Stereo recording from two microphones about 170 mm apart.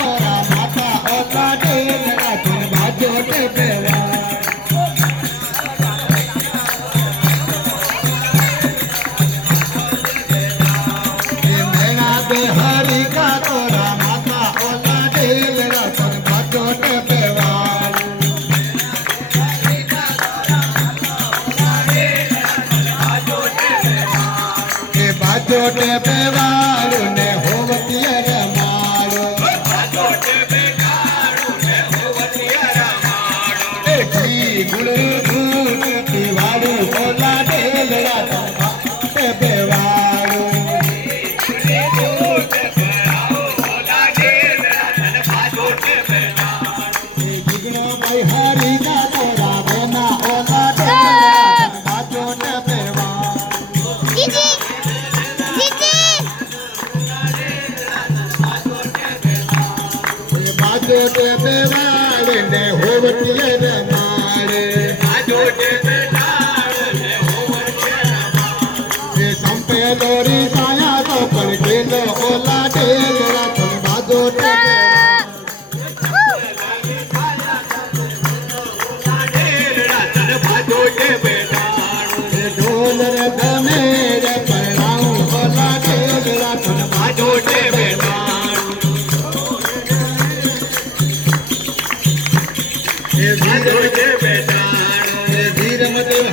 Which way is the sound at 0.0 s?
40° right (ahead or behind).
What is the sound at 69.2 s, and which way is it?
Music, 20° right (ahead or behind).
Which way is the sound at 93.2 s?
55° right (ahead or behind).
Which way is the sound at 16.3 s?
55° right (ahead or behind).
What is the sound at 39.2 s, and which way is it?
Music, 40° right (ahead or behind).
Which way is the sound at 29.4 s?
15° left (ahead or behind).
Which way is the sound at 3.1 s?
60° right (ahead or behind).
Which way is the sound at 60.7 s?
60° right (ahead or behind).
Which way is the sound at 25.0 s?
20° right (ahead or behind).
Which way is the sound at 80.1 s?
50° right (ahead or behind).